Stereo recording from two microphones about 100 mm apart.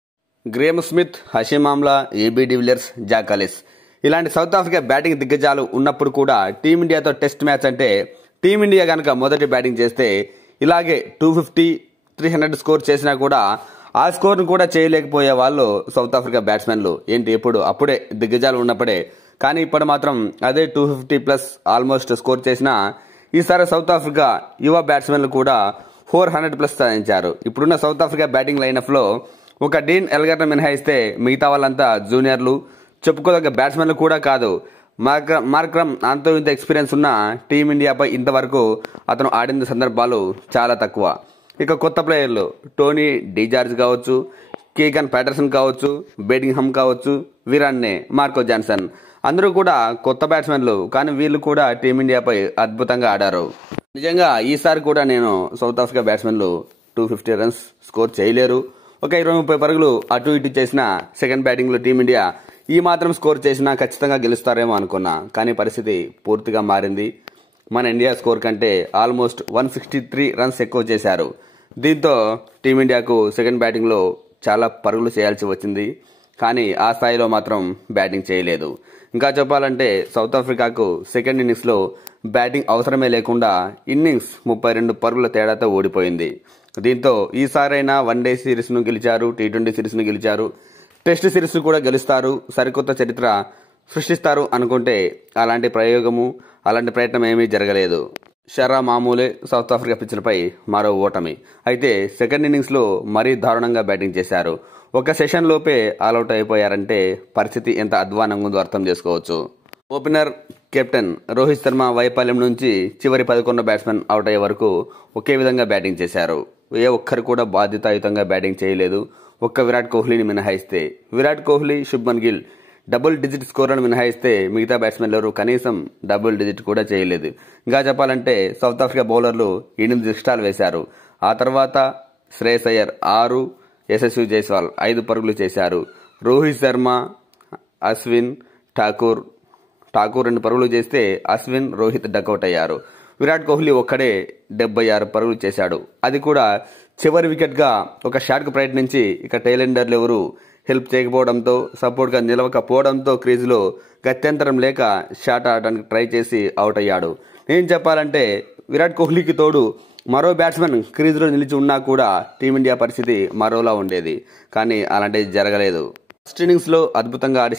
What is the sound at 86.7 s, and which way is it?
Speech, centre (ahead or behind).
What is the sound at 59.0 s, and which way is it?
Speech, 25° right (ahead or behind).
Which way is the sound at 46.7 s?
25° right (ahead or behind).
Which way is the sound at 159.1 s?
30° right (ahead or behind).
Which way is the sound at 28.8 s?
20° right (ahead or behind).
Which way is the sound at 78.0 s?
15° right (ahead or behind).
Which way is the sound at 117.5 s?
15° right (ahead or behind).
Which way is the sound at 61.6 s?
25° right (ahead or behind).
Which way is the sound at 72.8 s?
20° right (ahead or behind).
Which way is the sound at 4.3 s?
5° right (ahead or behind).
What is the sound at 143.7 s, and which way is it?
Speech, 15° right (ahead or behind).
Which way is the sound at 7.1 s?
50° right (ahead or behind).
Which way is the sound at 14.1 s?
30° right (ahead or behind).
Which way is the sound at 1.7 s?
50° right (ahead or behind).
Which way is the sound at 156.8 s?
25° right (ahead or behind).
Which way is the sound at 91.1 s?
20° right (ahead or behind).